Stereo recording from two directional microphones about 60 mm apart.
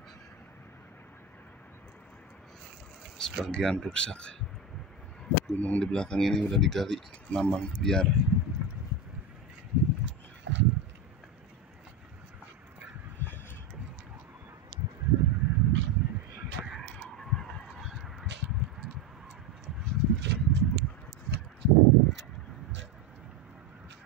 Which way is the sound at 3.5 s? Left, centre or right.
Centre.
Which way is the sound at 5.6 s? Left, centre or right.
Left.